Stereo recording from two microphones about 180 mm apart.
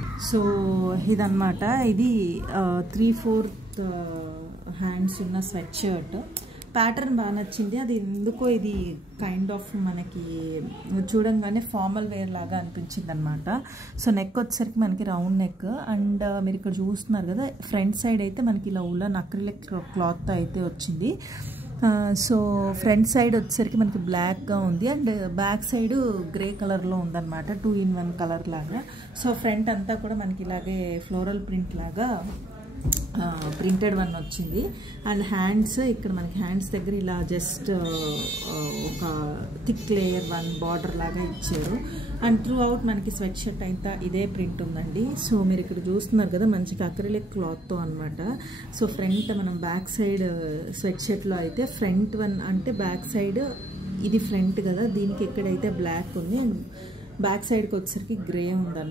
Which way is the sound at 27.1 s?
15° right (ahead or behind).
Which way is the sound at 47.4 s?
40° right (ahead or behind).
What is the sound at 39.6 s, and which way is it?
A woman's voice, 25° right (ahead or behind).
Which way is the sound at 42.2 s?
30° right (ahead or behind).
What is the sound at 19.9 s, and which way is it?
A woman's voice, 25° right (ahead or behind).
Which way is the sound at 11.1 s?
25° right (ahead or behind).